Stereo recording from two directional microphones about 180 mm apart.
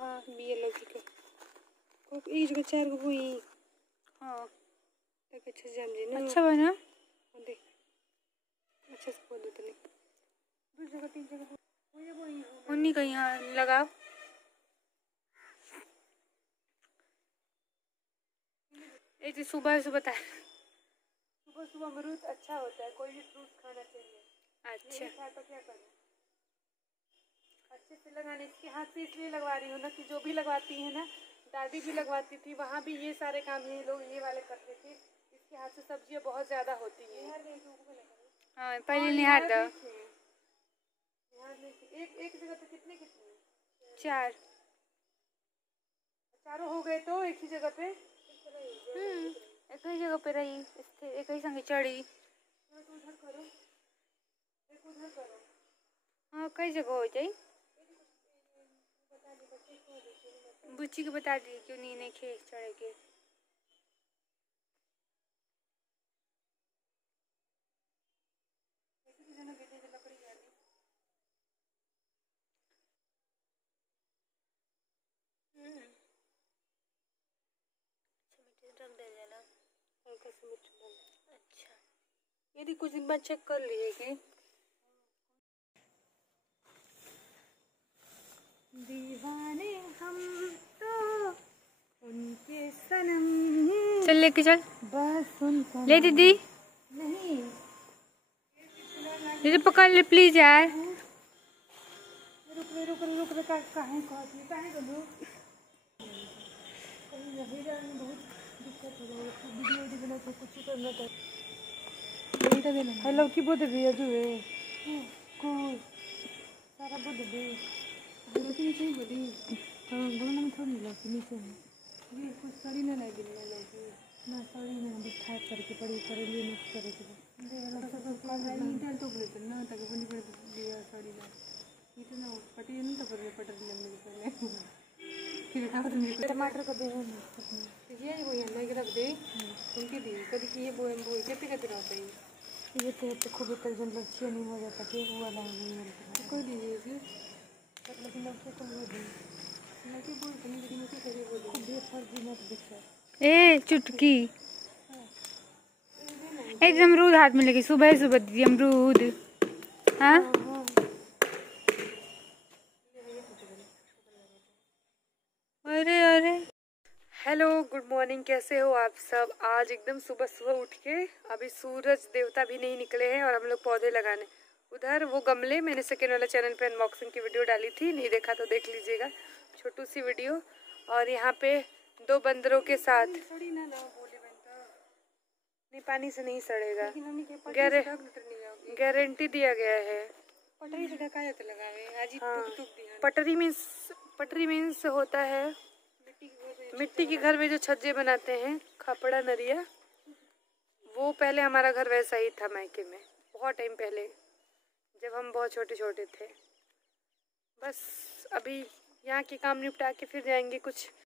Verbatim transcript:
हाँ बिया लौकी के एक जगह चार गो हुई। हाँ एक अच्छा से जाम जी ना अच्छा बना देख अच्छा से पौधे तो नहीं दो जगह तीन जगह उन्हीं का यहाँ लगाओ। एक सुबह सुबह बता सुबह सुबह अमरूद अच्छा होता है, कोई भी फ्रूट खाना चाहिए। अच्छा तो क्या करें अच्छे से लगाने इसके हाथ से इसलिए लगवा रही हूँ ना कि जो भी लगवाती है ना दादी भी लगवाती थी वहाँ भी ये सारे काम ये लोग ये वाले करते थे। इसके हाथ से सब्जियाँ बहुत ज़्यादा होती हैं। हाँ पहले निहार दो एक एक जगह पे कितने कितने चार चारों हो गए तो एक ही जगह पे हम्म एक ही जगह पे रही एक ही संगे चढ़ी। उधर करो एक उधर करो हाँ कई जगह हो जाए बुच्ची को बता दी क्यों नहीं नहीं खे चढ़े के अच्छा यदि कुछ दिन बाद चेक कर लीजिए दीवाने हम तो उनके सनम। चल लेके चल बस उनको ले दीदी नहीं दीदी पकड़ ले प्लीज यार। रुक रुक रुक रुक काहे कहती काहे बोलू बहुत दिक्कत हो रही है वीडियो वीडियो बना के कुछ करना था बेटा देना हेलो की बोल दे अजू है को सारा बोल दे लेकिन नीचे बोली हां दोनों में थोड़ी लौकी नीचे है ये कुछ साड़ी ना लगी ना लौकी ना साड़ी ना दिखा करके पड़ी करे लिए नहीं करे के दे वाला सब लगाई इधर तो बोले तो ना तक बनी पड़े दिया साड़ी ना इतना पटी नहीं तो पर पटर लंबी पहले फिर टमाटर का बेहन ये वो यहाँ लग रख दे उनके दी कभी कि ये बोए बोए कितने कितने रहता है ये तो खूब तक जन लक्ष्य नहीं हो जाता कि वो वाला है कोई दीजिए जी लेकिन लक्ष्य तो वो दे लड़के बोल तो नहीं मुझे करे वो खूब बेफर्जी मत दिखा ए चुटकी एक अमरूद हाथ में लेके सुबह सुबह दीदी अमरूद हाँ अरे अरे हेलो गुड मॉर्निंग कैसे हो आप सब। आज एकदम सुबह सुबह उठ के अभी सूरज देवता भी नहीं निकले हैं और हम लोग पौधे लगाने उधर वो गमले मैंने सेकेंड वाला चैनल पे अनबॉक्सिंग की वीडियो डाली थी नहीं देखा तो देख लीजिएगा छोटू सी वीडियो। और यहाँ पे दो बंदरों के साथ नहीं पानी से नहीं सड़ेगा गारंटी दिया गया है। पटरी से ढका जाता लगावे आज ही टूक दिया। पटरी मीन्स पटरी मीन्स होता है मिट्टी के घर में जो छज्जे बनाते हैं खपड़ा नरिया वो पहले हमारा घर वैसा ही था मायके में बहुत टाइम पहले जब हम बहुत छोटे छोटे थे। बस अभी यहाँ के काम निपटा के फिर जाएंगे कुछ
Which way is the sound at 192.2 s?
10° right (ahead or behind).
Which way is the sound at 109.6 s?
20° left (ahead or behind).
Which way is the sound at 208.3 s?
Centre (ahead or behind).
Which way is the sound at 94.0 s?
Centre (ahead or behind).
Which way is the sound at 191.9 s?
50° right (ahead or behind).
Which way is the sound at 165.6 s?
Centre (ahead or behind).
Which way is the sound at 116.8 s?
10° right (ahead or behind).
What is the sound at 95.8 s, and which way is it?
Speech, 5° left (ahead or behind).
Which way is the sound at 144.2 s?
Centre (ahead or behind).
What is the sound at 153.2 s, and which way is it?
Speech, 5° right (ahead or behind).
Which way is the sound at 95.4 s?
5° right (ahead or behind).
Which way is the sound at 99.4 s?
5° left (ahead or behind).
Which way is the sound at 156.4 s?
10° right (ahead or behind).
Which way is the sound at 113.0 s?
10° left (ahead or behind).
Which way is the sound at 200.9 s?
5° left (ahead or behind).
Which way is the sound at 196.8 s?
10° right (ahead or behind).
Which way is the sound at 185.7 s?
10° right (ahead or behind).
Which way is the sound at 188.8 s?
5° right (ahead or behind).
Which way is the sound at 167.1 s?
5° right (ahead or behind).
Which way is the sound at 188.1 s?
20° right (ahead or behind).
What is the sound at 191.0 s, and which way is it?
Speech, 50° right (ahead or behind).